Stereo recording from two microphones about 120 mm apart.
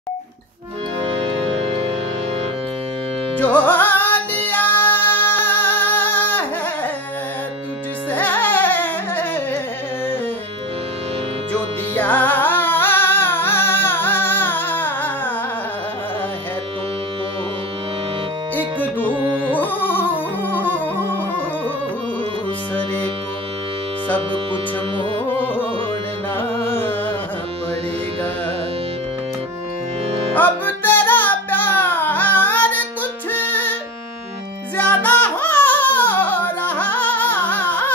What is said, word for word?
जो लिया है तुझसे, जो दिया है तुमको, एक दूसरे को सब कुछ मोड़ना पड़ेगा। अब तेरा प्यार कुछ ज्यादा हो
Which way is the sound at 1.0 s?
55° right (ahead or behind).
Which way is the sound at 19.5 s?
15° left (ahead or behind).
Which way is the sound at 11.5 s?
15° left (ahead or behind).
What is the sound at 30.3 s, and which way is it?
Music, 15° left (ahead or behind).